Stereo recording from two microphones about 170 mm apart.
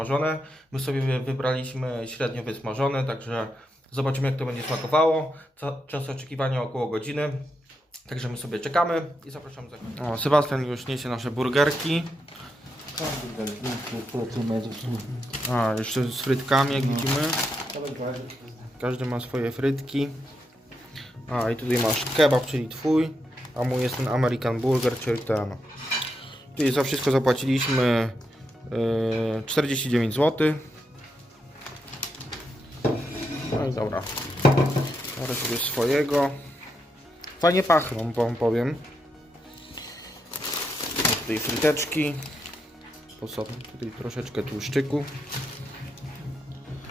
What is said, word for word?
smażone. My sobie wybraliśmy średnio wysmażone, także zobaczymy, jak to będzie smakowało. Czas oczekiwania około godziny, także my sobie czekamy i zapraszamy za chwilę. O, Sebastian już niesie nasze burgerki. A, jeszcze z frytkami, jak widzimy. Każdy ma swoje frytki. A, i tutaj masz kebab, czyli twój, a mój jest ten American Burger, czyli ten. Tutaj za wszystko zapłaciliśmy yy, czterdzieści dziewięć złotych. No i dobra. Biorę sobie swojego. Fajnie pachną, wam powiem. A tutaj fryteczki. Tutaj troszeczkę tłuszczyku.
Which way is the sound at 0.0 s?
10° left (ahead or behind).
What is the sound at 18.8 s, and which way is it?
Speech, 5° right (ahead or behind).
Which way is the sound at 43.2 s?
5° right (ahead or behind).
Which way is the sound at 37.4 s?
20° left (ahead or behind).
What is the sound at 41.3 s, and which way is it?
Speech, 15° left (ahead or behind).